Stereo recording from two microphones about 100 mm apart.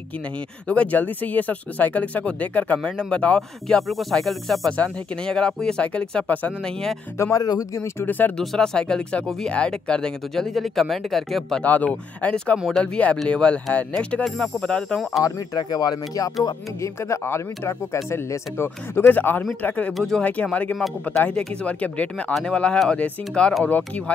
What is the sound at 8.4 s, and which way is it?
Speech, 5° left (ahead or behind).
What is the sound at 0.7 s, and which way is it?
Speech, 15° left (ahead or behind).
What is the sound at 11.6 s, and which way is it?
Speech, 15° left (ahead or behind).